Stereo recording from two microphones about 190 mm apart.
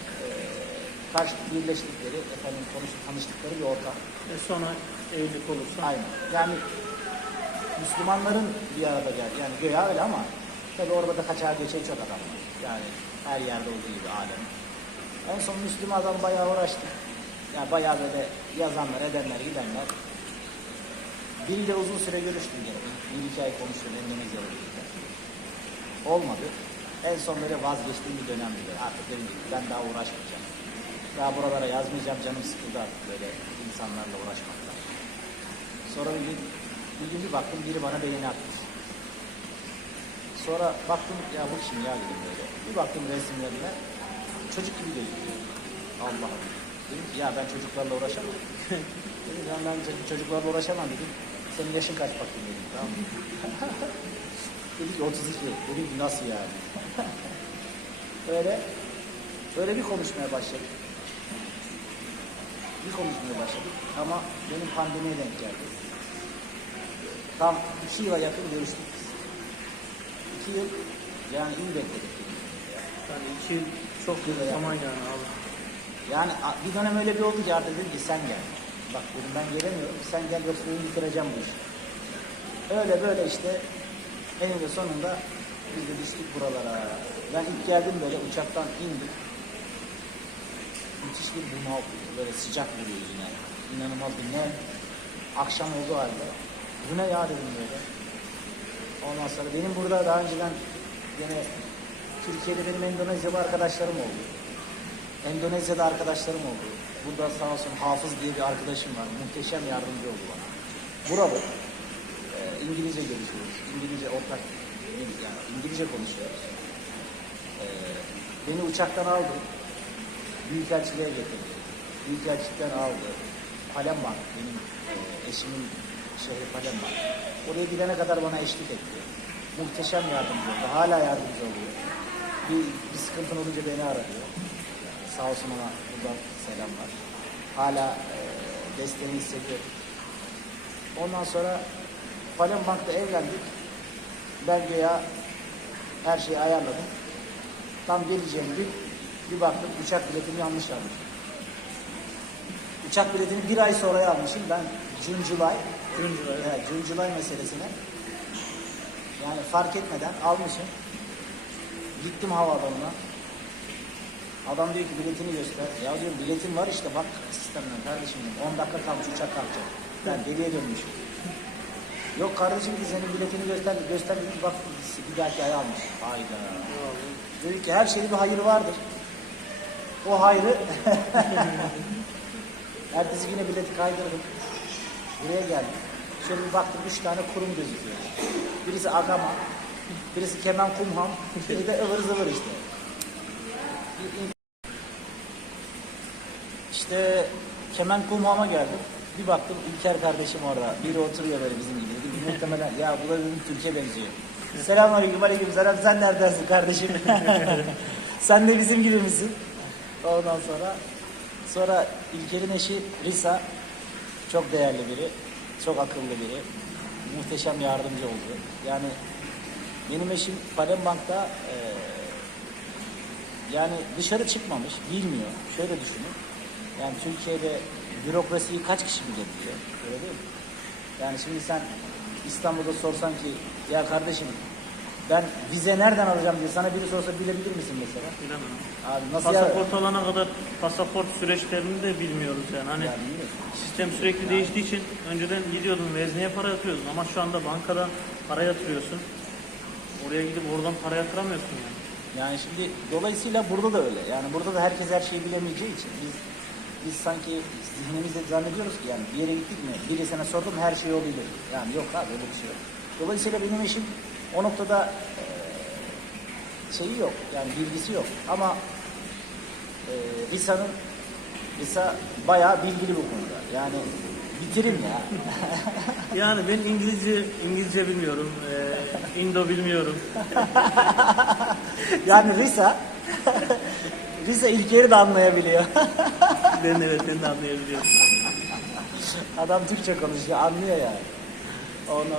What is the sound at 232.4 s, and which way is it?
Speech, 20° right (ahead or behind).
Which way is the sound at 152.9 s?
20° right (ahead or behind).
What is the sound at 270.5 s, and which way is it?
Speech, 20° right (ahead or behind).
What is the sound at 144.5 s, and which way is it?
A man's voice, 20° right (ahead or behind).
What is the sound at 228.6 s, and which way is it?
Speech, 25° right (ahead or behind).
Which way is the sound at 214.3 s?
25° right (ahead or behind).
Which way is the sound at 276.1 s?
15° left (ahead or behind).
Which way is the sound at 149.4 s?
20° right (ahead or behind).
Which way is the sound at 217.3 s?
25° right (ahead or behind).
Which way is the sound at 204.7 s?
20° right (ahead or behind).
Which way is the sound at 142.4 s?
20° right (ahead or behind).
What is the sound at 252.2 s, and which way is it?
Speech, 20° right (ahead or behind).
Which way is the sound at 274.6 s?
25° right (ahead or behind).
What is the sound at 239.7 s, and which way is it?
Speech, 10° left (ahead or behind).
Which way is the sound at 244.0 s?
10° left (ahead or behind).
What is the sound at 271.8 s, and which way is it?
Speech, 25° right (ahead or behind).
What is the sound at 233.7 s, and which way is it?
Speech, 20° right (ahead or behind).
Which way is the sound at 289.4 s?
20° right (ahead or behind).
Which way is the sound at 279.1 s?
15° left (ahead or behind).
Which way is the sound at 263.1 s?
20° right (ahead or behind).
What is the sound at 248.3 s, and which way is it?
A man's voice, 10° left (ahead or behind).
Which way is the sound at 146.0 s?
20° right (ahead or behind).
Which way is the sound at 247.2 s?
10° left (ahead or behind).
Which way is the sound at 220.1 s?
25° right (ahead or behind).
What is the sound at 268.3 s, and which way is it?
Speech, 20° right (ahead or behind).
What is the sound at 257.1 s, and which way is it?
A woman's voice, 15° right (ahead or behind).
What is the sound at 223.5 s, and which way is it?
A man's voice, 25° right (ahead or behind).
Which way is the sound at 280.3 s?
25° right (ahead or behind).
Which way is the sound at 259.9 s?
20° right (ahead or behind).